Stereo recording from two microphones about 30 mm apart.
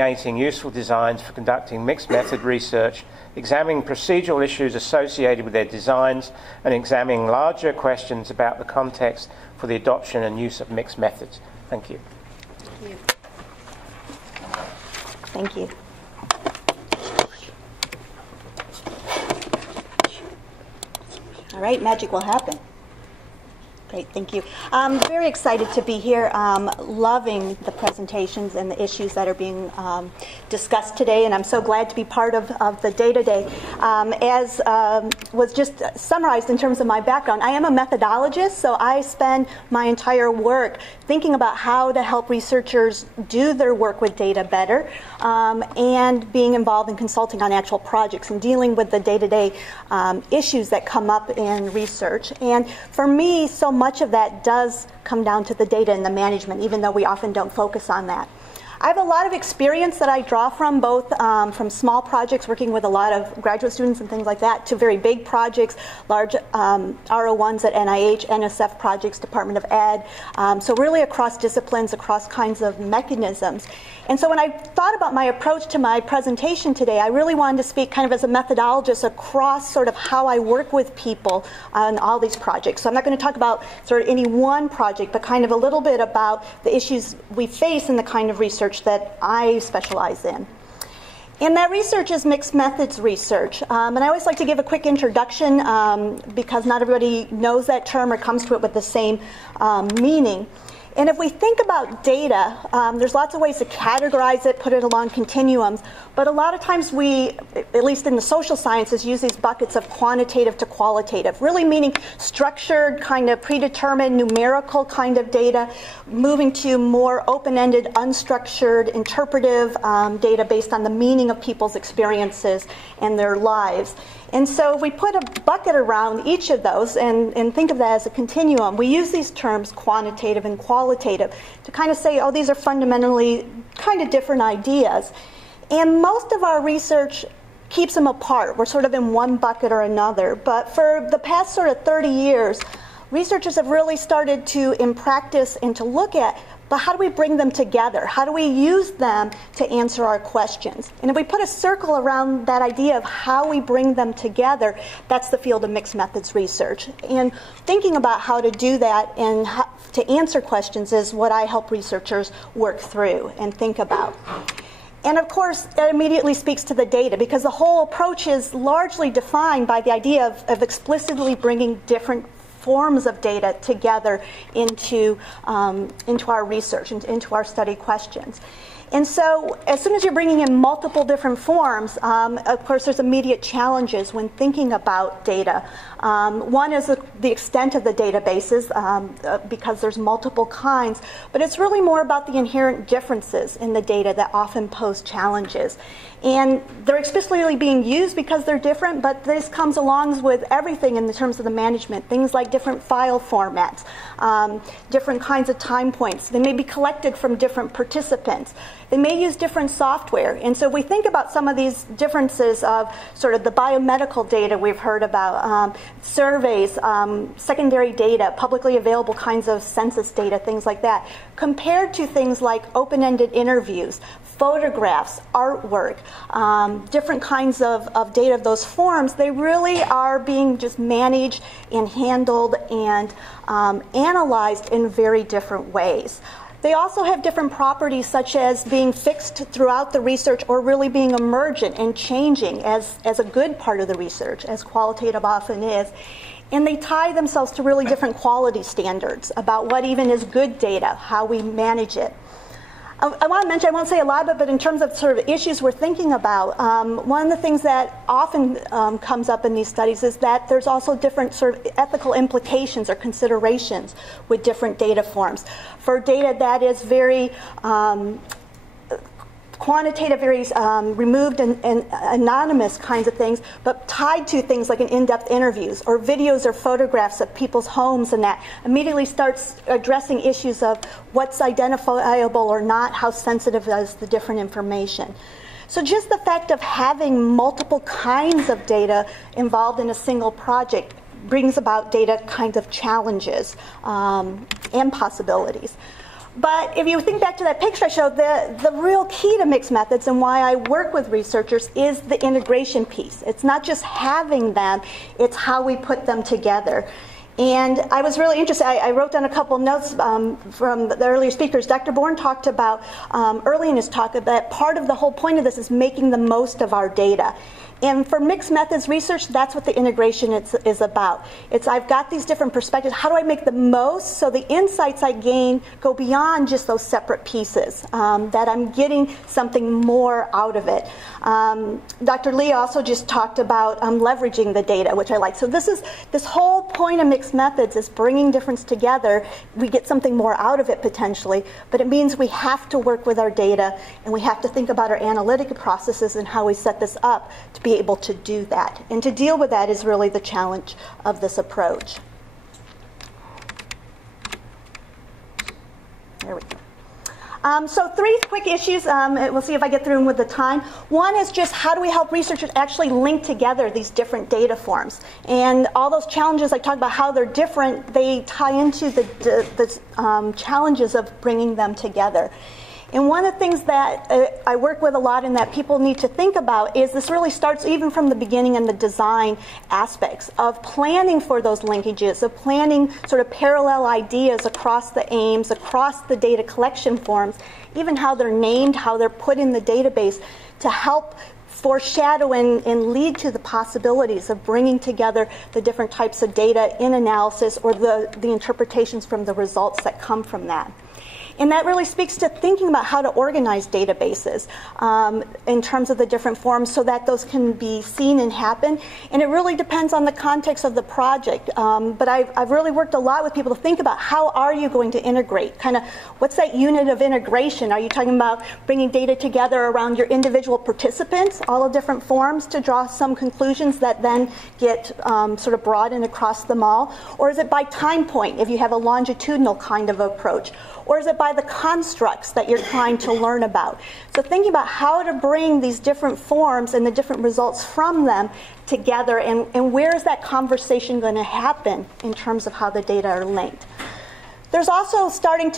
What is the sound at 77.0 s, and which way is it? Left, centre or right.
A woman's voice, centre.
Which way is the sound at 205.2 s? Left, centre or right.
Centre.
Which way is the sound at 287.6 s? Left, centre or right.
Right.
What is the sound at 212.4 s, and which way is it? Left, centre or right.
A woman's voice, right.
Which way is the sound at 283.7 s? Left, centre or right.
Right.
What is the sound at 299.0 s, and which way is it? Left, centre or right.
A woman's voice, centre.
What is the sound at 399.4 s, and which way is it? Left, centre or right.
A woman's voice, right.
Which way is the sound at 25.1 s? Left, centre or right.
Centre.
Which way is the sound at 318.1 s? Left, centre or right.
Centre.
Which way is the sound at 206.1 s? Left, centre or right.
Right.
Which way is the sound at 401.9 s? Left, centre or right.
Right.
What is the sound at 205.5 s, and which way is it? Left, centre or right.
A woman's voice, right.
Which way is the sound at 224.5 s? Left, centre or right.
Centre.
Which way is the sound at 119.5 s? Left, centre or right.
Right.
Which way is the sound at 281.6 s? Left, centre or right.
Centre.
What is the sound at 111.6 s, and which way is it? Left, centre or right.
Speech, centre.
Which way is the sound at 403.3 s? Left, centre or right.
Centre.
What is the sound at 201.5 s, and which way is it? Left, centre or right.
A woman's voice, centre.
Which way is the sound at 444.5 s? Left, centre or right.
Right.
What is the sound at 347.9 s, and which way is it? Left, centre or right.
A woman's voice, centre.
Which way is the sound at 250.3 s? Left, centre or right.
Right.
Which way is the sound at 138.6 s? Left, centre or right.
Right.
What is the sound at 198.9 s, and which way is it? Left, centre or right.
Speech, right.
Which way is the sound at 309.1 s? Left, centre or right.
Right.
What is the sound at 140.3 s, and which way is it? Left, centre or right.
A woman's voice, centre.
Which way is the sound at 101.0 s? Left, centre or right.
Right.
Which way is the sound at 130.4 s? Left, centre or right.
Right.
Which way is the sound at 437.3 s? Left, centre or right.
Right.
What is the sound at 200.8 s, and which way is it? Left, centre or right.
Speech, right.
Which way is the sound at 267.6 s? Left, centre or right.
Right.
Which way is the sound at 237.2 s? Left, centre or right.
Right.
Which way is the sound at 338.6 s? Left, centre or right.
Right.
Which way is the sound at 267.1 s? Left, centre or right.
Right.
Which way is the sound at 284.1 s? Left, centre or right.
Right.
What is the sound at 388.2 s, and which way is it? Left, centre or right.
Speech, right.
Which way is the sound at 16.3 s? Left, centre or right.
Right.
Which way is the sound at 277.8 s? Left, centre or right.
Right.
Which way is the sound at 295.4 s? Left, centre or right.
Right.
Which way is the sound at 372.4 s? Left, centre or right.
Centre.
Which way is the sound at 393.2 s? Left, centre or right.
Right.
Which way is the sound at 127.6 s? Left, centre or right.
Centre.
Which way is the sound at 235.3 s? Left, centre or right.
Right.